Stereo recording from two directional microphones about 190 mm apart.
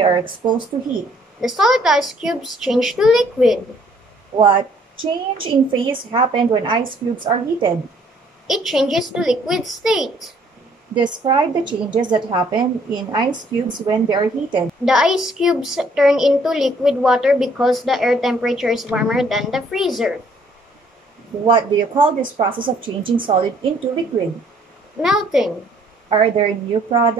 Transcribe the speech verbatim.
are exposed to heat. The solid ice cubes change to liquid. What change in phase happens when ice cubes are heated? It changes to liquid state. Describe the changes that happen in ice cubes when they are heated. The ice cubes turn into liquid water because the air temperature is warmer than the freezer. What do you call this process of changing solid into liquid? Melting. Are there new products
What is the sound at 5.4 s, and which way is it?
A woman's voice, 25° right (ahead or behind).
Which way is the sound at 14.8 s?
Centre (ahead or behind).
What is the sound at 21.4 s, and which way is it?
Speech, 25° right (ahead or behind).